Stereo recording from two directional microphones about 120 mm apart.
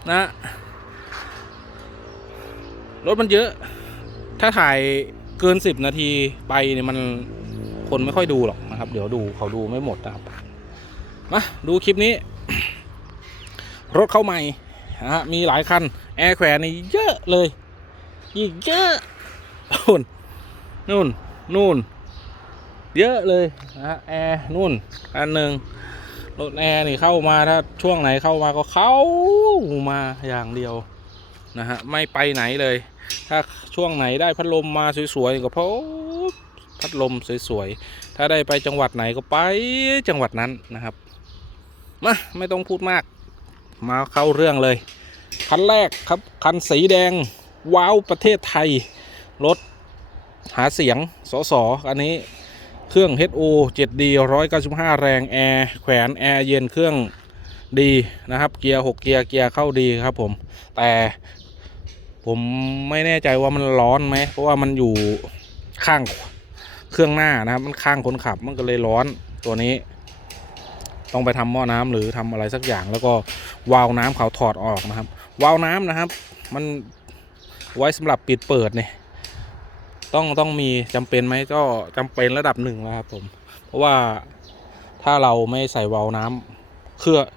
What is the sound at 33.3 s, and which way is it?
Speech, 60° left (ahead or behind).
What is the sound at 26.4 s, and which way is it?
Speech, 80° left.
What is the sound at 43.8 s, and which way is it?
Speech, 35° left (ahead or behind).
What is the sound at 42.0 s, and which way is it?
Speech, 35° left (ahead or behind).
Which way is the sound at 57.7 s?
50° left (ahead or behind).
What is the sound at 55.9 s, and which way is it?
Speech, 70° left (ahead or behind).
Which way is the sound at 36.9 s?
40° left (ahead or behind).